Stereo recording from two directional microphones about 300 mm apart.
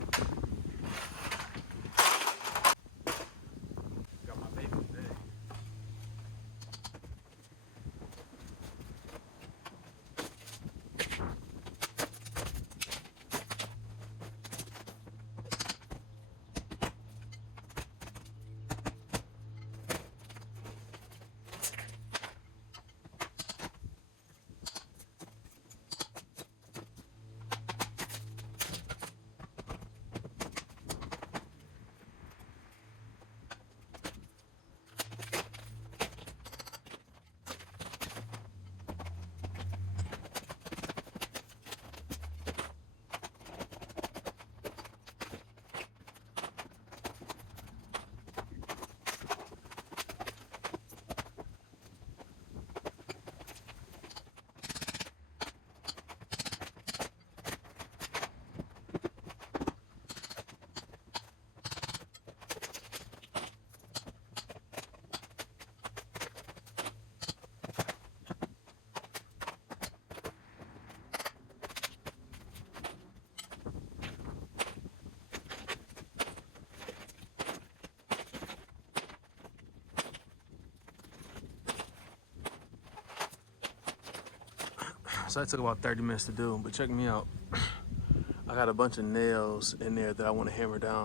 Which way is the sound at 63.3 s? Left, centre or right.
Right.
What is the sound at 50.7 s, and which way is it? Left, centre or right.
Clip-clop, centre.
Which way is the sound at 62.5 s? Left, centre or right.
Centre.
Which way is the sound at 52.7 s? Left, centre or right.
Centre.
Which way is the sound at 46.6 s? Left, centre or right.
Centre.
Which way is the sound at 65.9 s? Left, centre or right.
Centre.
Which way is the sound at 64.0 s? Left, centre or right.
Centre.